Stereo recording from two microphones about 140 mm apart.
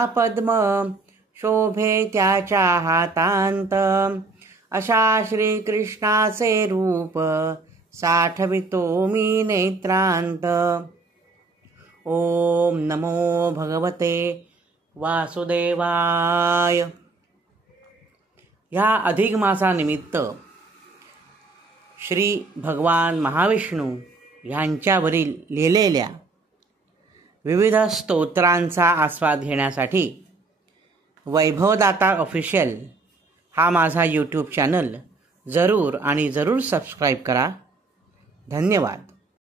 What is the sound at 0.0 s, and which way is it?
Speech, 20° right (ahead or behind).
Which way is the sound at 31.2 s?
20° right (ahead or behind).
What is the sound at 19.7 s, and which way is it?
A man's voice, 15° right (ahead or behind).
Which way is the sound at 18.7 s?
15° right (ahead or behind).